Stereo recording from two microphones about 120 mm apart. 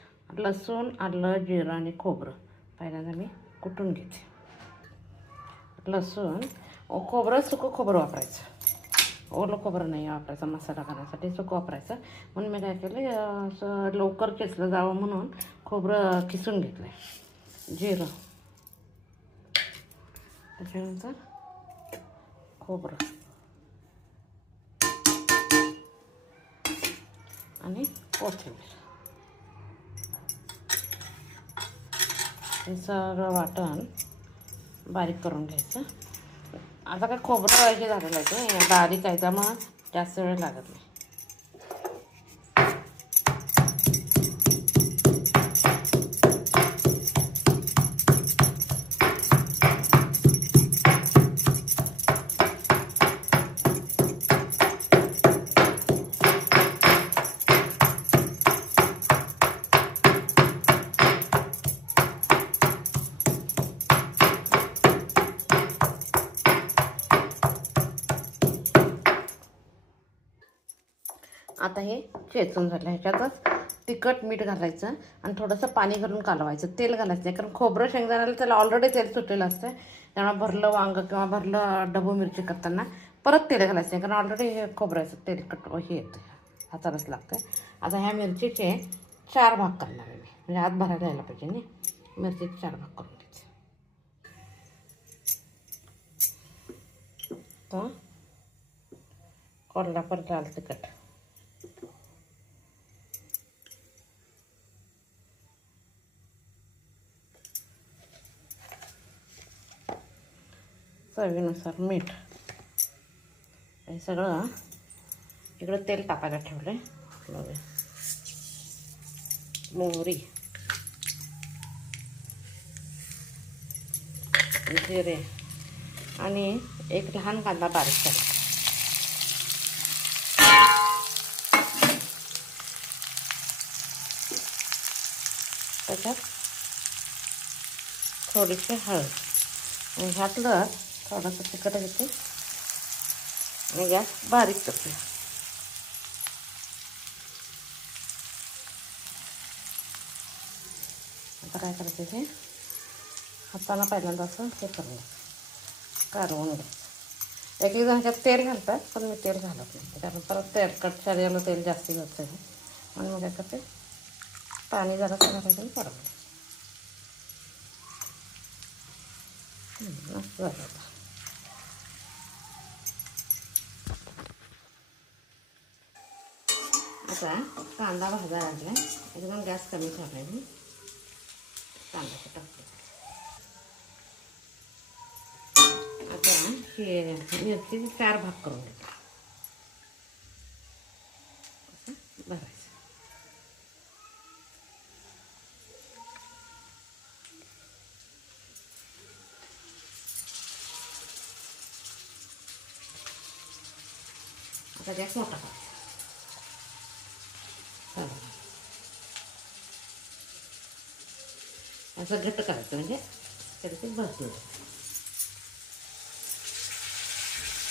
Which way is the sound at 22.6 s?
5° right (ahead or behind).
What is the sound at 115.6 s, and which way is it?
Speech, 10° right (ahead or behind).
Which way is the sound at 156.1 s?
35° right (ahead or behind).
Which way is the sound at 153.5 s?
30° right (ahead or behind).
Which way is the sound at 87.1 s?
20° right (ahead or behind).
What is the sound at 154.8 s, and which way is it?
Speech, 50° right (ahead or behind).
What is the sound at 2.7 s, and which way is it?
A man's voice, 5° right (ahead or behind).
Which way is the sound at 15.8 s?
10° right (ahead or behind).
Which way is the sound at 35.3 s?
Centre (ahead or behind).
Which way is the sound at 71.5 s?
15° right (ahead or behind).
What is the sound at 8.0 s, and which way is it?
Speech, 5° right (ahead or behind).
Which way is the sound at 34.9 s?
10° right (ahead or behind).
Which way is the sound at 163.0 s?
30° right (ahead or behind).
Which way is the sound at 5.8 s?
15° right (ahead or behind).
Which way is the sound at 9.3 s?
15° right (ahead or behind).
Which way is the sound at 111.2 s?
5° right (ahead or behind).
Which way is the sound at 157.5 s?
35° right (ahead or behind).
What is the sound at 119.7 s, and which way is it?
Speech, 20° right (ahead or behind).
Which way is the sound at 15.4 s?
20° right (ahead or behind).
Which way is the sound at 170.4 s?
30° right (ahead or behind).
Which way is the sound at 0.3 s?
5° right (ahead or behind).